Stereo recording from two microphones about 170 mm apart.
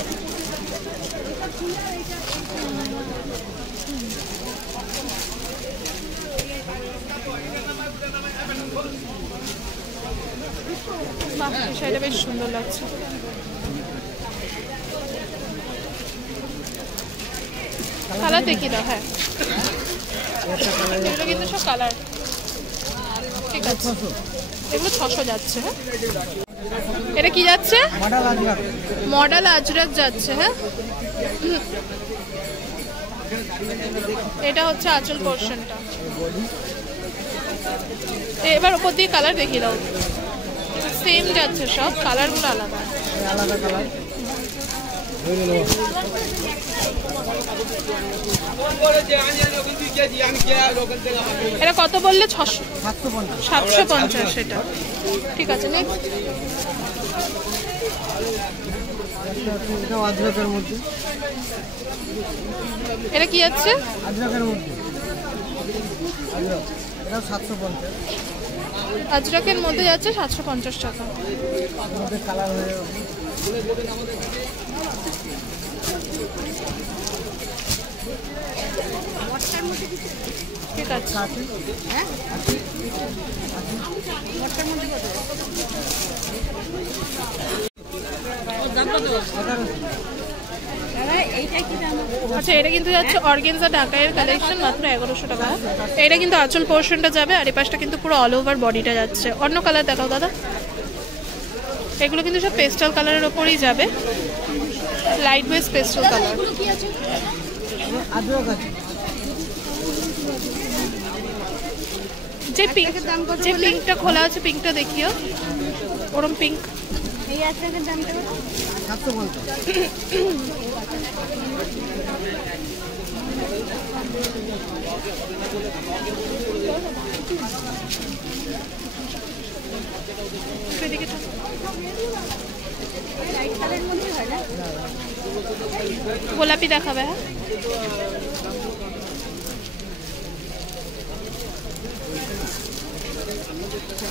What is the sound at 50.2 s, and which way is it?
Speech, 60° left (ahead or behind).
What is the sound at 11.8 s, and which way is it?
A woman's voice, centre (ahead or behind).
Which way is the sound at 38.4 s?
Centre (ahead or behind).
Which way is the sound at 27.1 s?
5° right (ahead or behind).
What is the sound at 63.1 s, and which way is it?
Speech, 5° left (ahead or behind).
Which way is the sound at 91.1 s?
65° left (ahead or behind).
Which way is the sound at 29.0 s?
10° right (ahead or behind).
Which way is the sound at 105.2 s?
5° left (ahead or behind).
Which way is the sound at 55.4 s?
20° left (ahead or behind).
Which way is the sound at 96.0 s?
5° right (ahead or behind).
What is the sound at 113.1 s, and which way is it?
Speech, 55° right (ahead or behind).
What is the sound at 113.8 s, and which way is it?
Speech, 5° left (ahead or behind).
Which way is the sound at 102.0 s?
5° left (ahead or behind).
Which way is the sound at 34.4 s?
5° right (ahead or behind).